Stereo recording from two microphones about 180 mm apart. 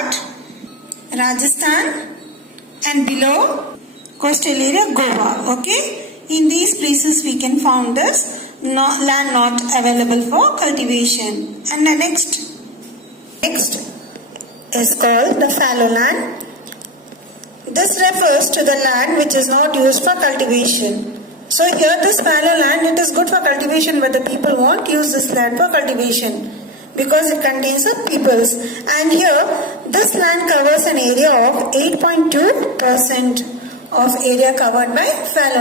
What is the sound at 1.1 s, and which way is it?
Female singing, 50° right (ahead or behind).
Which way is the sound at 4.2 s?
35° right (ahead or behind).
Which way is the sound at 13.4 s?
55° right (ahead or behind).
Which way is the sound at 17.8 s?
50° right (ahead or behind).